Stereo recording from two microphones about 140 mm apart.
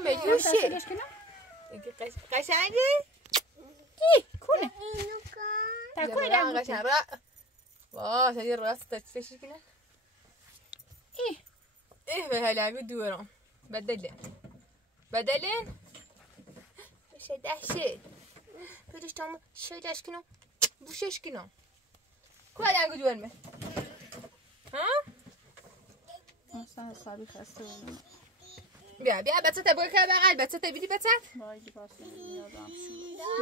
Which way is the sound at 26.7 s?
35° left (ahead or behind).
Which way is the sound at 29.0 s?
70° right (ahead or behind).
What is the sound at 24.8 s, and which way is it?
Speech, 10° right (ahead or behind).